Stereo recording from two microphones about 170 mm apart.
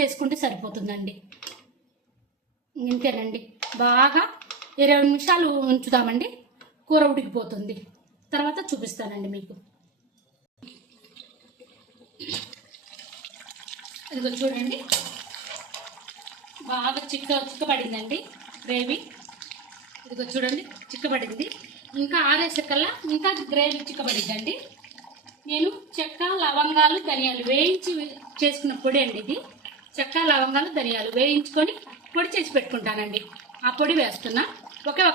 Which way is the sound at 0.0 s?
50° right (ahead or behind).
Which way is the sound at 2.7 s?
55° right (ahead or behind).